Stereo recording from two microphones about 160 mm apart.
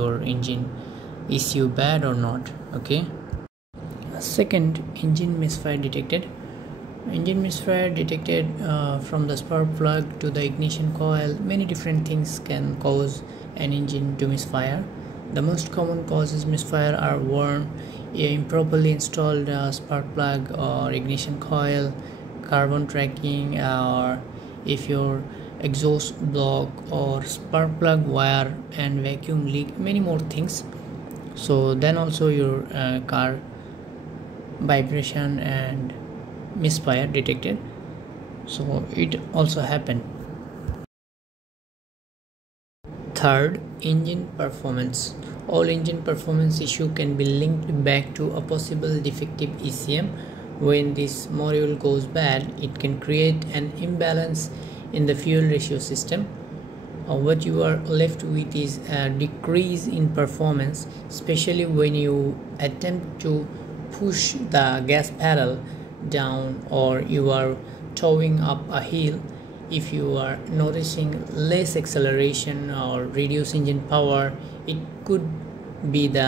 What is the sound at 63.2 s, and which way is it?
Speech, 25° right (ahead or behind).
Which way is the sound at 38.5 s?
30° right (ahead or behind).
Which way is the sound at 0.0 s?
30° right (ahead or behind).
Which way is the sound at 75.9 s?
15° right (ahead or behind).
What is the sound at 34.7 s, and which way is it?
Speech, 25° right (ahead or behind).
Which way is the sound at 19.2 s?
25° right (ahead or behind).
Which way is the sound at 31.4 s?
30° right (ahead or behind).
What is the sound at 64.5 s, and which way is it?
Speech, 20° right (ahead or behind).